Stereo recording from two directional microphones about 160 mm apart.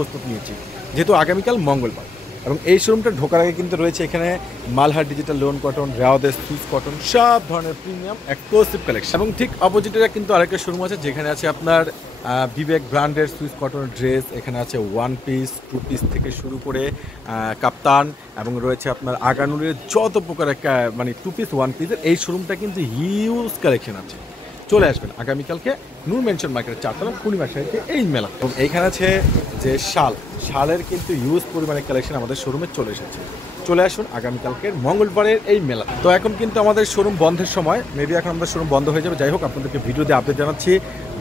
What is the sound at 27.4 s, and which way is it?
Speech, 5° right (ahead or behind).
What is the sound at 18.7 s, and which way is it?
Speech, 15° right (ahead or behind).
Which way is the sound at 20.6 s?
5° right (ahead or behind).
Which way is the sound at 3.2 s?
20° right (ahead or behind).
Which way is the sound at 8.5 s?
5° left (ahead or behind).